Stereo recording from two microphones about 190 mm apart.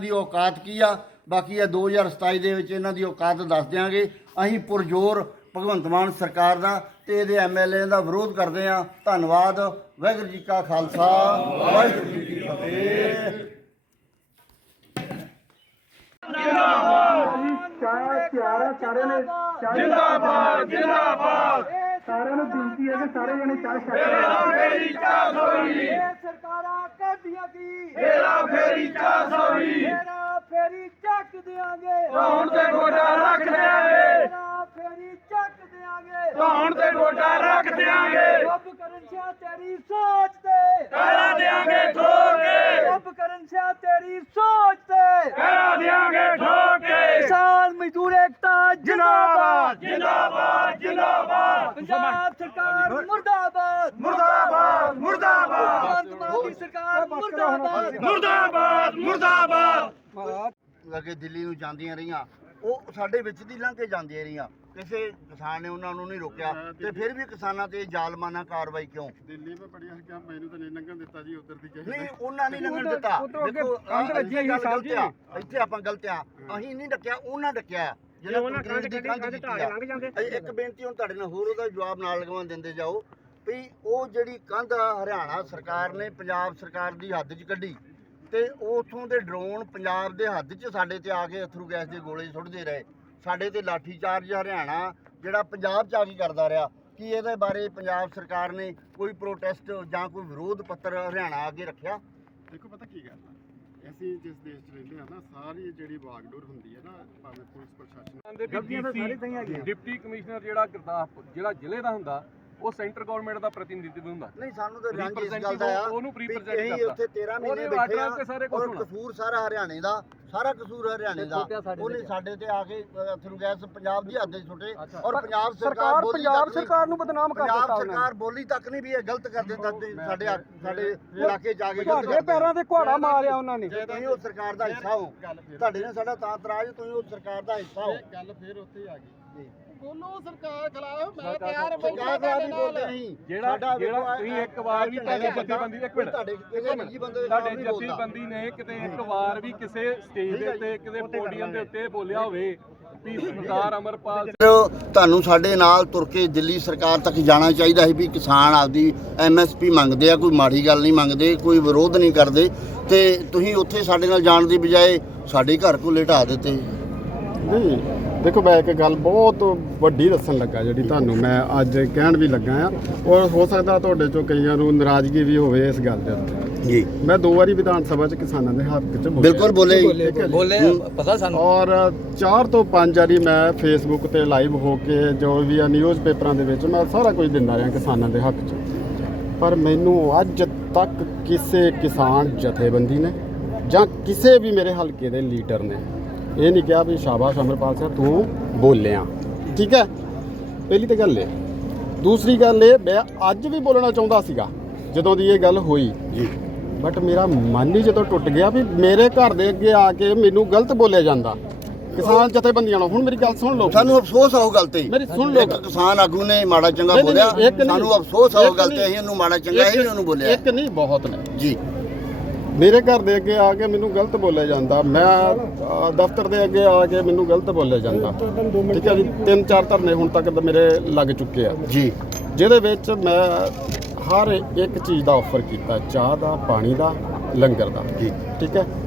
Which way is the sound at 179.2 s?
20° left (ahead or behind).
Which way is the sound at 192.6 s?
25° right (ahead or behind).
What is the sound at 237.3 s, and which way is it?
Speech, 10° right (ahead or behind).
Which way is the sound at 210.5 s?
20° right (ahead or behind).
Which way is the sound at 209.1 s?
30° right (ahead or behind).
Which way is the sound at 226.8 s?
40° right (ahead or behind).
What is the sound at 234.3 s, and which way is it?
Speech, 10° right (ahead or behind).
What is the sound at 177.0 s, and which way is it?
Speech, 5° right (ahead or behind).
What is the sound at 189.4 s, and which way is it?
Speech, 40° right (ahead or behind).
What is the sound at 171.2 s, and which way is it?
Speech, 5° right (ahead or behind).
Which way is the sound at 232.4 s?
10° right (ahead or behind).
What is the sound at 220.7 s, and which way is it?
Speech, 30° right (ahead or behind).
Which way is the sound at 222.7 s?
45° right (ahead or behind).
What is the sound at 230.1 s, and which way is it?
Speech, 45° right (ahead or behind).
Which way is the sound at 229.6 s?
10° right (ahead or behind).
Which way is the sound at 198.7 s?
30° right (ahead or behind).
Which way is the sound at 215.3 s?
15° left (ahead or behind).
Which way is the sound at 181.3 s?
Centre (ahead or behind).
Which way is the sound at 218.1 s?
10° right (ahead or behind).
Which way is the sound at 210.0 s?
5° left (ahead or behind).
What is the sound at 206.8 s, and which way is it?
Speech, 25° right (ahead or behind).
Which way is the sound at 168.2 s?
10° right (ahead or behind).